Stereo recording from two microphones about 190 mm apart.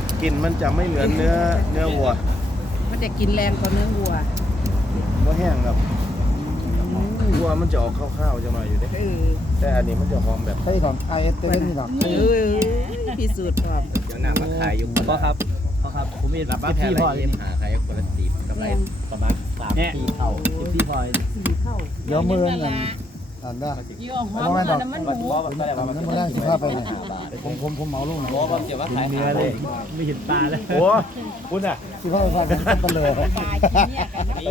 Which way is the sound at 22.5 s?
30° right (ahead or behind).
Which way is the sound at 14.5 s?
60° right (ahead or behind).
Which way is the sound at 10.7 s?
30° left (ahead or behind).